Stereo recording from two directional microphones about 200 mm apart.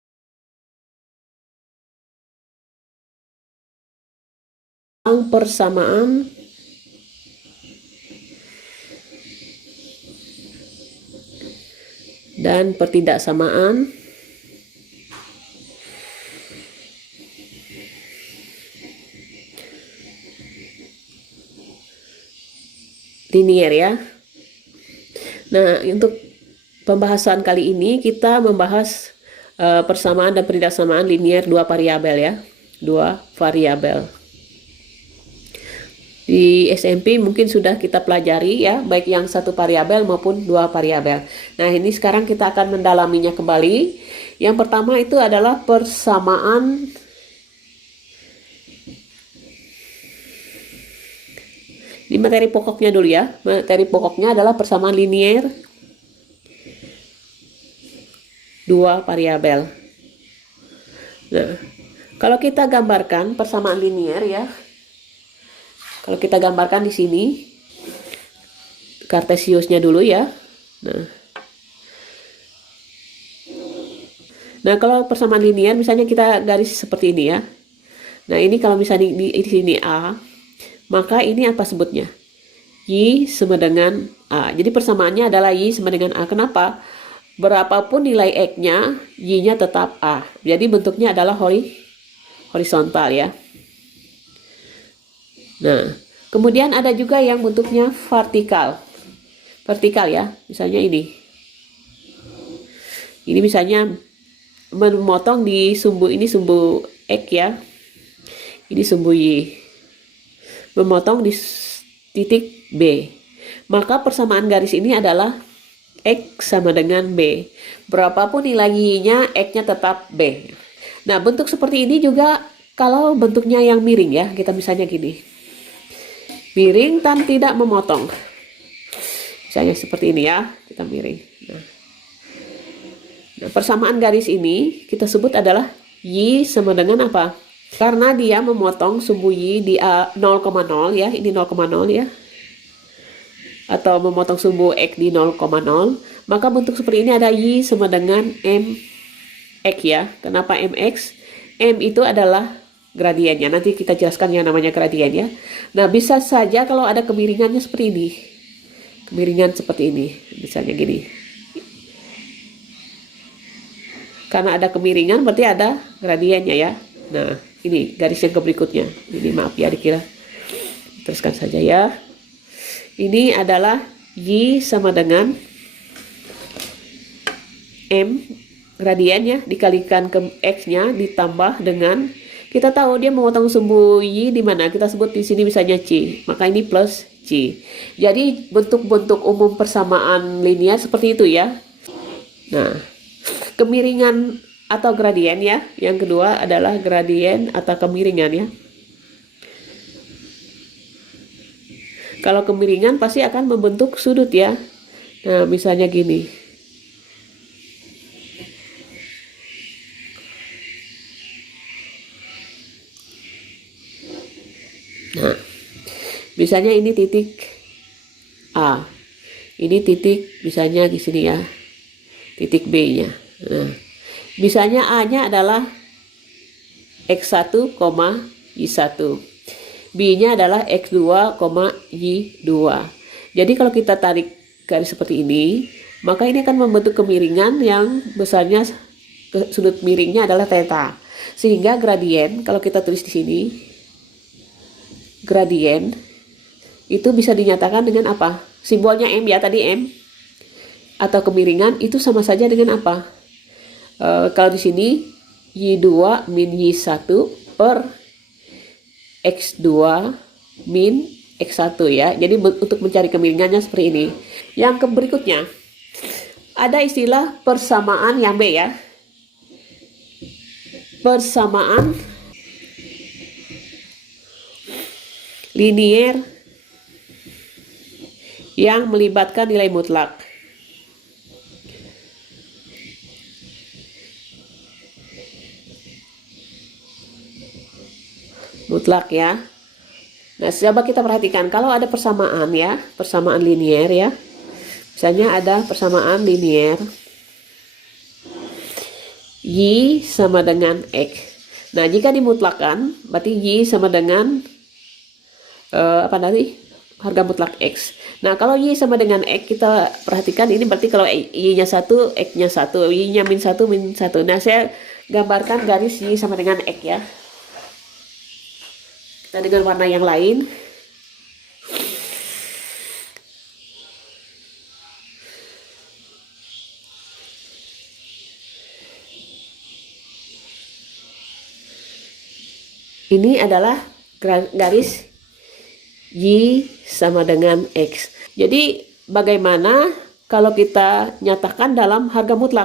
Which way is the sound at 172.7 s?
30° right (ahead or behind).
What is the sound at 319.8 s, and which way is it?
Speech, 35° right (ahead or behind).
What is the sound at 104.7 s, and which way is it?
Speech, 30° right (ahead or behind).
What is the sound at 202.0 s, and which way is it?
Speech, 35° right (ahead or behind).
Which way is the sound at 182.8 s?
30° right (ahead or behind).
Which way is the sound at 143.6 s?
30° right (ahead or behind).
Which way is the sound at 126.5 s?
25° right (ahead or behind).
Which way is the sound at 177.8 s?
35° right (ahead or behind).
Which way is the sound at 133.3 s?
30° right (ahead or behind).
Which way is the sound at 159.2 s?
30° right (ahead or behind).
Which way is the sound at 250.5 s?
25° right (ahead or behind).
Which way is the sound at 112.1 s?
30° right (ahead or behind).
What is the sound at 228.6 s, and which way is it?
Speech, 30° right (ahead or behind).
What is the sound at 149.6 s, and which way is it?
Speech, 30° right (ahead or behind).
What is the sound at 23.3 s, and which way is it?
Speech, 35° right (ahead or behind).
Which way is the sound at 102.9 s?
30° right (ahead or behind).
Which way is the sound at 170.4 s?
30° right (ahead or behind).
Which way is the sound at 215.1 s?
25° right (ahead or behind).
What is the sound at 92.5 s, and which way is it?
Speech, 30° right (ahead or behind).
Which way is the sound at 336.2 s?
35° right (ahead or behind).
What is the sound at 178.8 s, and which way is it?
A woman's voice, 35° right (ahead or behind).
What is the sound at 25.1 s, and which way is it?
Speech, 40° right (ahead or behind).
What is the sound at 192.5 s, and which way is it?
A woman's voice, 25° right (ahead or behind).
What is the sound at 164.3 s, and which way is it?
A woman's voice, 30° right (ahead or behind).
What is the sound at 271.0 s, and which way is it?
A woman's voice, 35° right (ahead or behind).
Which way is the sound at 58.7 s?
35° right (ahead or behind).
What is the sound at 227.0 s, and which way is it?
Speech, 30° right (ahead or behind).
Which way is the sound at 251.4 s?
25° right (ahead or behind).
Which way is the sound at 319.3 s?
50° right (ahead or behind).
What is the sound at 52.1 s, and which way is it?
Speech, 40° right (ahead or behind).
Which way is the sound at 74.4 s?
30° right (ahead or behind).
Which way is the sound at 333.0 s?
40° right (ahead or behind).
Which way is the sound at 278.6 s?
30° right (ahead or behind).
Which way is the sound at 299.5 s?
25° right (ahead or behind).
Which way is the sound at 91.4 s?
30° right (ahead or behind).